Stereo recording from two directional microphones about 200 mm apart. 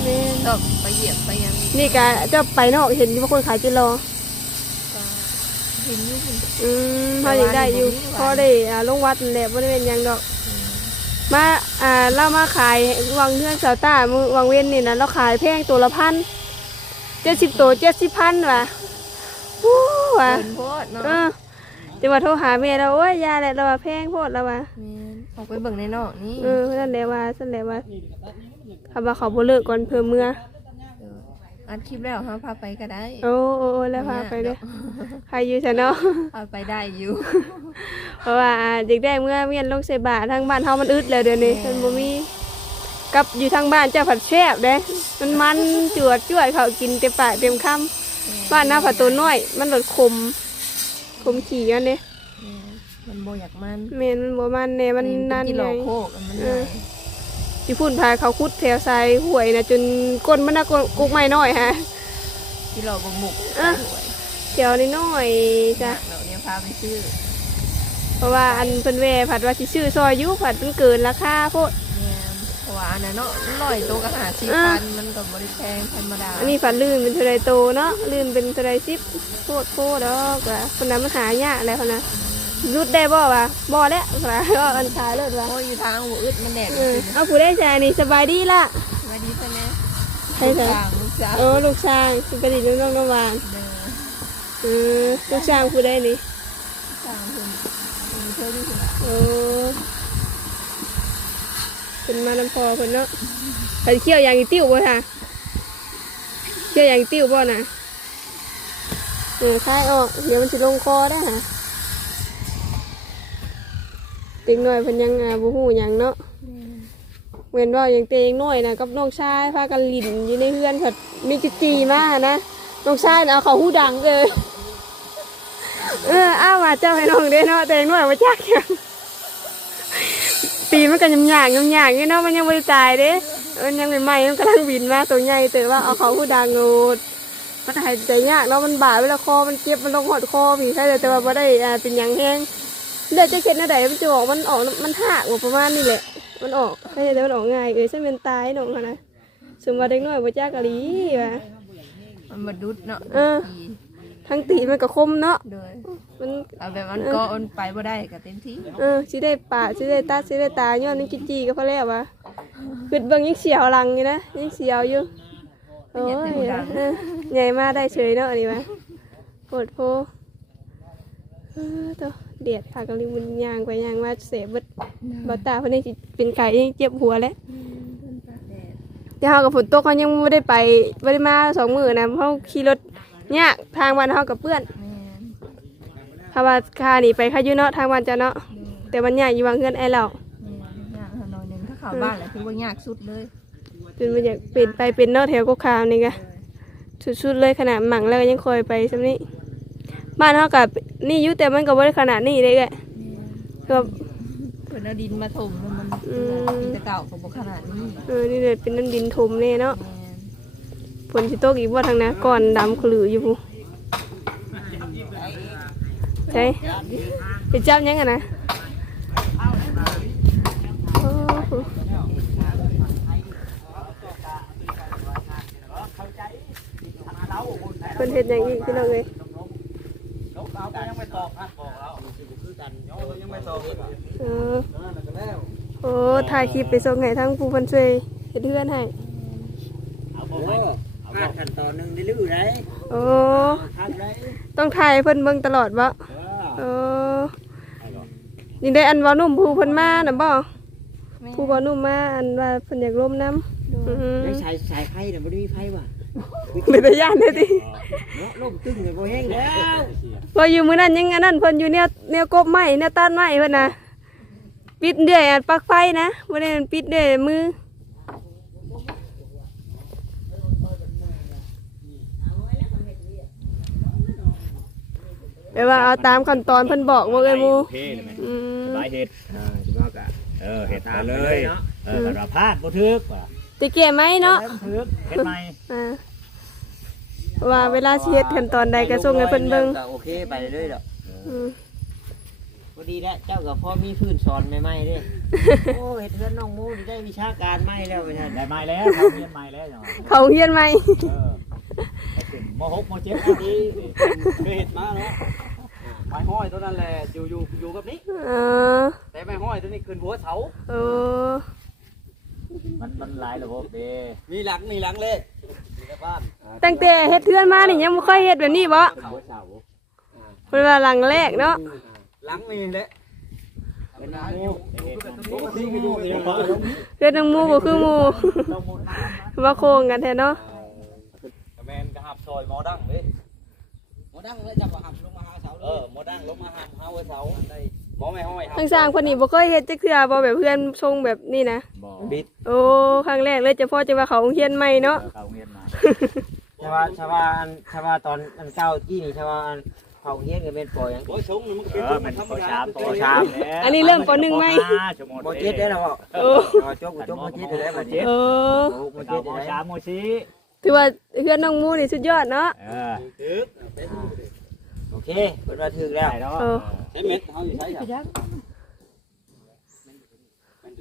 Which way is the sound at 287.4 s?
25° left (ahead or behind).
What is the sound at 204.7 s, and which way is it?
Speech, 45° left (ahead or behind).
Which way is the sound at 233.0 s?
10° right (ahead or behind).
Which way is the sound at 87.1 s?
40° right (ahead or behind).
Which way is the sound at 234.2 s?
25° right (ahead or behind).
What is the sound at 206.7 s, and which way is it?
Speech, 15° left (ahead or behind).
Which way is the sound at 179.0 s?
15° right (ahead or behind).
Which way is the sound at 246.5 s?
Centre (ahead or behind).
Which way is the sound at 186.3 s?
10° right (ahead or behind).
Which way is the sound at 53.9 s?
Centre (ahead or behind).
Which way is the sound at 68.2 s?
5° right (ahead or behind).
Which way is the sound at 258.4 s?
50° right (ahead or behind).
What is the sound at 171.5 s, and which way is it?
Speech, 20° right (ahead or behind).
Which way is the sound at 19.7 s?
Centre (ahead or behind).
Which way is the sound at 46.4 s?
Centre (ahead or behind).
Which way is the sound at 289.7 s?
20° right (ahead or behind).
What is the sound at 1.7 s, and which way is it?
Speech, centre (ahead or behind).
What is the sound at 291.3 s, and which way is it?
A woman's voice, 15° left (ahead or behind).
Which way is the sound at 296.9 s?
30° right (ahead or behind).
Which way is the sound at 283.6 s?
20° left (ahead or behind).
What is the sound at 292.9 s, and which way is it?
Speech, 30° right (ahead or behind).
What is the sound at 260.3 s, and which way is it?
Speech, 5° left (ahead or behind).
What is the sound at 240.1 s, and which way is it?
Vehicle, 40° right (ahead or behind).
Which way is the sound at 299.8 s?
15° left (ahead or behind).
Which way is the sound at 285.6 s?
15° left (ahead or behind).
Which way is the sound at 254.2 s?
45° right (ahead or behind).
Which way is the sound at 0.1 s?
Centre (ahead or behind).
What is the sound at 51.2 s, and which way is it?
Speech, centre (ahead or behind).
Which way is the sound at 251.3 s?
20° right (ahead or behind).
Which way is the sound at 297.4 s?
45° right (ahead or behind).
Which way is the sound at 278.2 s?
25° left (ahead or behind).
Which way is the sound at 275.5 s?
10° left (ahead or behind).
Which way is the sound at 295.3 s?
Centre (ahead or behind).